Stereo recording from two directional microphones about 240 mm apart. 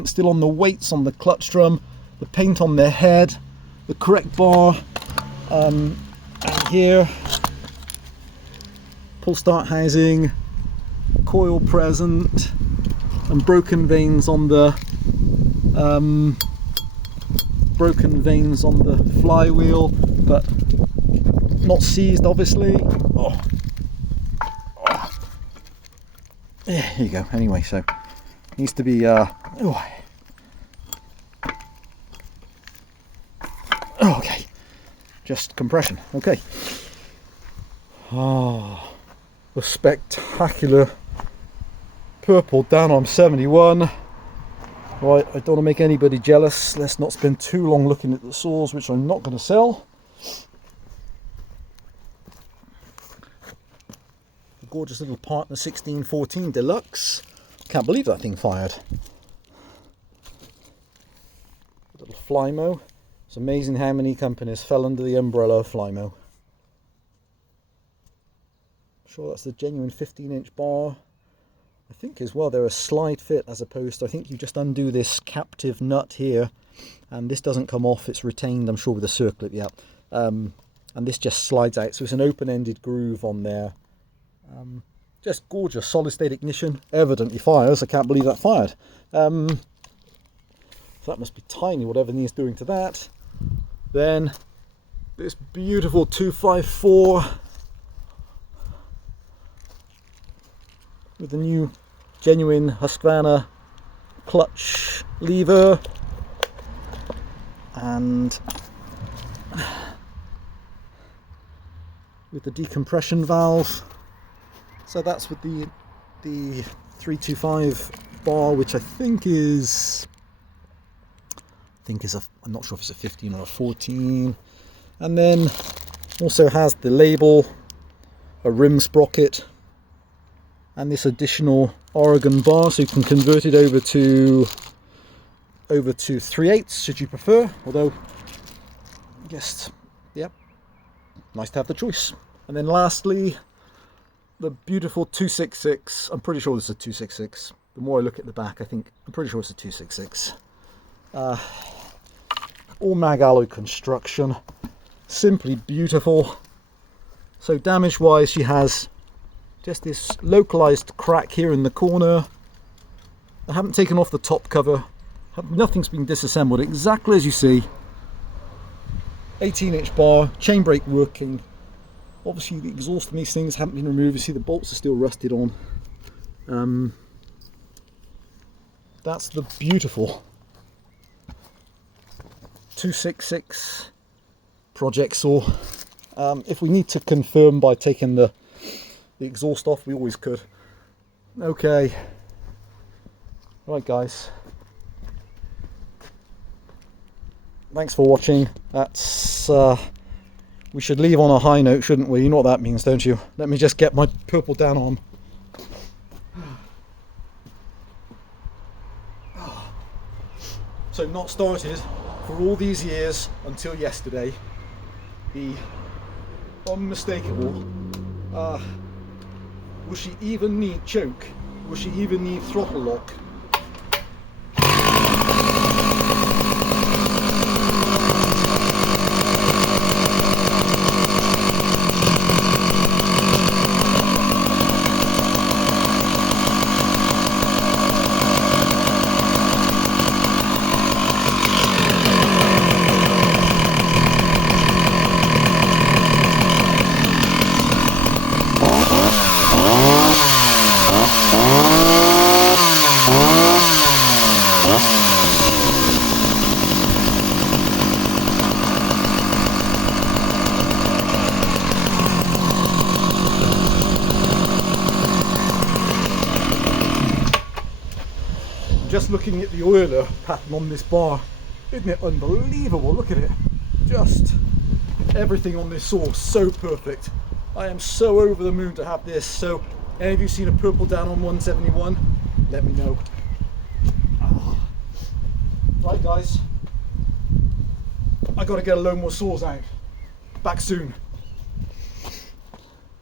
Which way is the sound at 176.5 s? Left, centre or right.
Centre.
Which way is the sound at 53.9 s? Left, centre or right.
Centre.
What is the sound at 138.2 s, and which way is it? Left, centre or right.
Vehicle, centre.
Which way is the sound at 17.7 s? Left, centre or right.
Centre.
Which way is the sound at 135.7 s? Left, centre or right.
Centre.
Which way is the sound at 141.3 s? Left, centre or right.
Centre.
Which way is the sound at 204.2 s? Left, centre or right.
Left.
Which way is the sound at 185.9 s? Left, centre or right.
Centre.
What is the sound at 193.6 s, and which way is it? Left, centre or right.
Speech, centre.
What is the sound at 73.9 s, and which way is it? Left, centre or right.
Speech, right.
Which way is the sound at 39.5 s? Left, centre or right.
Centre.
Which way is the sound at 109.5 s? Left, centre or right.
Centre.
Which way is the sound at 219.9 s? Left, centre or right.
Centre.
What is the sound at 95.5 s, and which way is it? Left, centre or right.
Speech, centre.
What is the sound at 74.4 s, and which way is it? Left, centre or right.
Speech, centre.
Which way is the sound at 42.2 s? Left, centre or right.
Centre.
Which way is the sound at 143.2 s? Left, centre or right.
Right.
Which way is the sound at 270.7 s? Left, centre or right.
Centre.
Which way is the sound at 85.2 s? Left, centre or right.
Right.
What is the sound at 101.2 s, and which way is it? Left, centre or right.
Speech, centre.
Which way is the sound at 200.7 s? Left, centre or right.
Centre.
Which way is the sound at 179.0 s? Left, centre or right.
Centre.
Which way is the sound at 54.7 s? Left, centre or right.
Centre.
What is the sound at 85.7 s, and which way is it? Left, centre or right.
Speech, centre.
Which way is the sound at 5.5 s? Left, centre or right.
Right.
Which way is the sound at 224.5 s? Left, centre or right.
Centre.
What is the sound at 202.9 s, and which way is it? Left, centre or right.
Speech, centre.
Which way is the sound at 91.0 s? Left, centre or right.
Right.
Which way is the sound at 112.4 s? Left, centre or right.
Centre.